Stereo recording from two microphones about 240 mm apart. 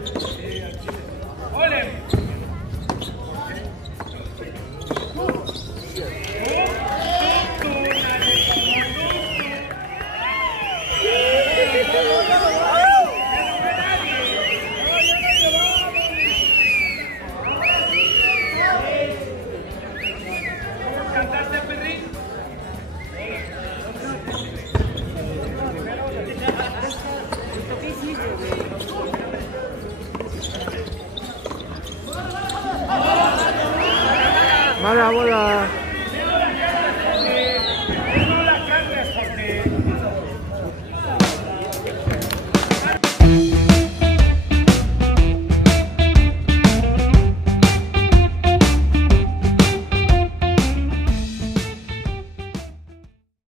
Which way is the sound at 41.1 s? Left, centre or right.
Centre.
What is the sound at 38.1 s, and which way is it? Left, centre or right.
Music, right.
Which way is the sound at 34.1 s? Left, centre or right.
Right.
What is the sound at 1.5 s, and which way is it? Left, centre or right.
Basketball bounce, right.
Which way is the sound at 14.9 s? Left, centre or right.
Right.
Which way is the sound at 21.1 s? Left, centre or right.
Right.